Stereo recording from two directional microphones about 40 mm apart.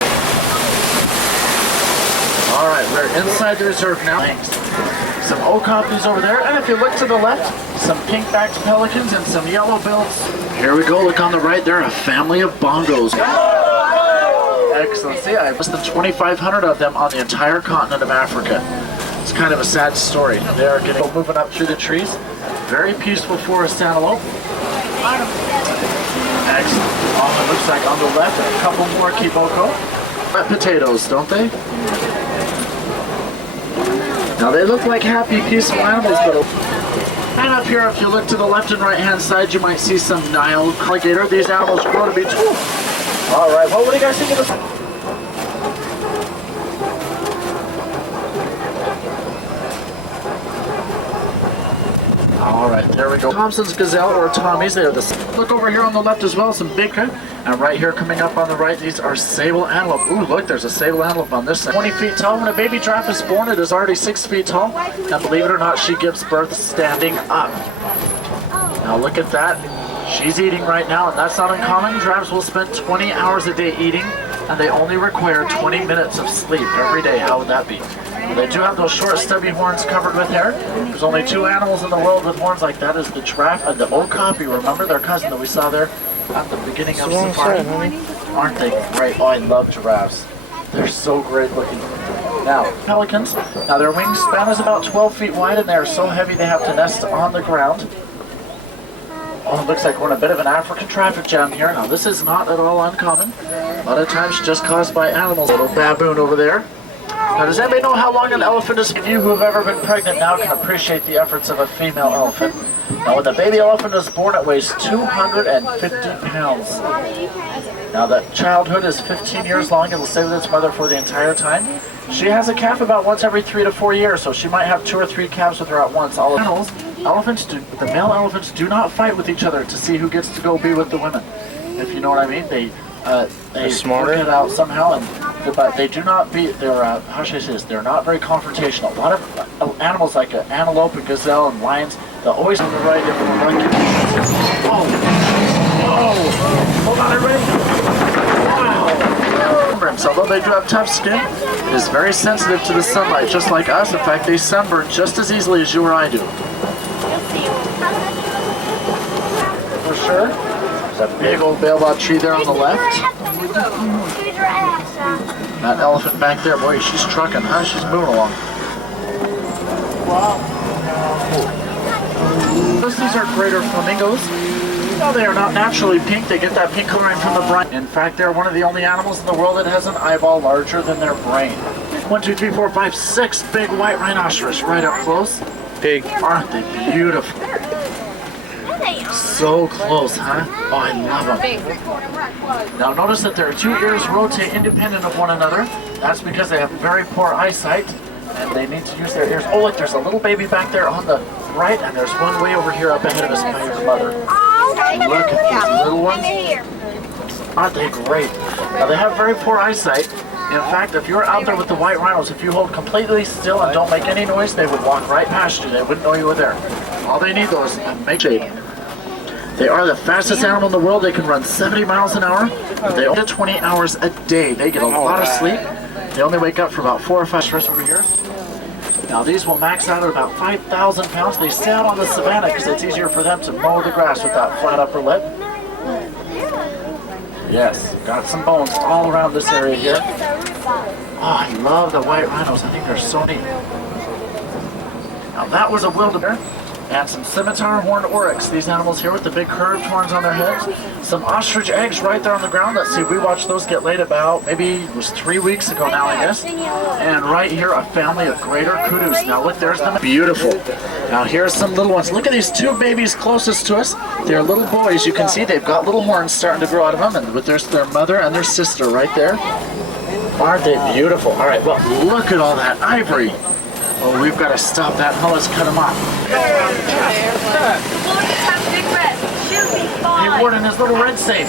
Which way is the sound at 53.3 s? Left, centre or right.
Centre.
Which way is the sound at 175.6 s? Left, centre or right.
Centre.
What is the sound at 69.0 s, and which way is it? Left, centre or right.
Speech, right.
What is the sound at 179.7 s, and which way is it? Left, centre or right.
Speech, right.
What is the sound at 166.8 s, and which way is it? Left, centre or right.
Speech, left.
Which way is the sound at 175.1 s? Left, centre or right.
Centre.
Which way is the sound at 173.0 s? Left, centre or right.
Centre.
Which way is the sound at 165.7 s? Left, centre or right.
Left.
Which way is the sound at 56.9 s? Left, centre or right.
Right.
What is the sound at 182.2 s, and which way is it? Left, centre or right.
Speech, centre.